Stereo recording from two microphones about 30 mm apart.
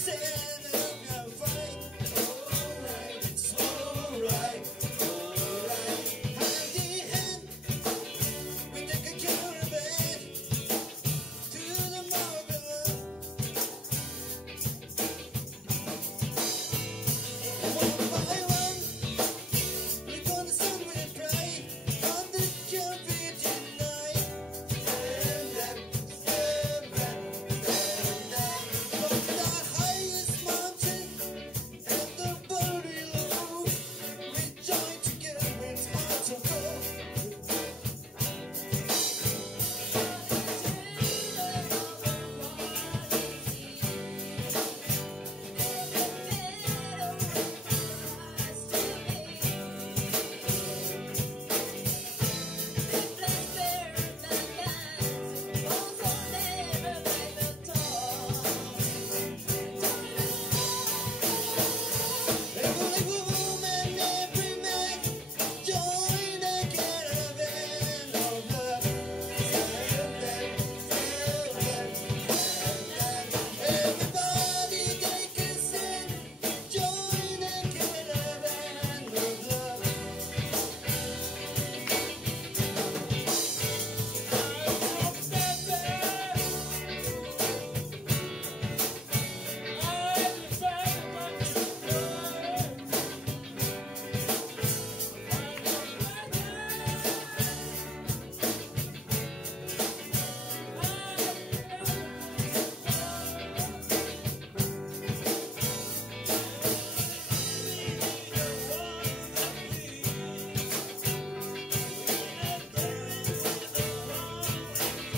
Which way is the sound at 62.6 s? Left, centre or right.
Right.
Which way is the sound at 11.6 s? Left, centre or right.
Centre.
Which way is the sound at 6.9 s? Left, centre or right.
Right.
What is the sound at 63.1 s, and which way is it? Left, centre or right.
Music, right.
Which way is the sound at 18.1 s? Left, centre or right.
Right.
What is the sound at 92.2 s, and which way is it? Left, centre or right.
Music, centre.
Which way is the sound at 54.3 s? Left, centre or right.
Right.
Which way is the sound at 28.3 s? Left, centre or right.
Centre.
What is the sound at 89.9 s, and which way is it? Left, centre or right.
Music, right.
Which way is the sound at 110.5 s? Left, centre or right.
Centre.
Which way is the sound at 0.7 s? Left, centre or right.
Centre.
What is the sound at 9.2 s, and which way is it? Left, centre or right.
Music, centre.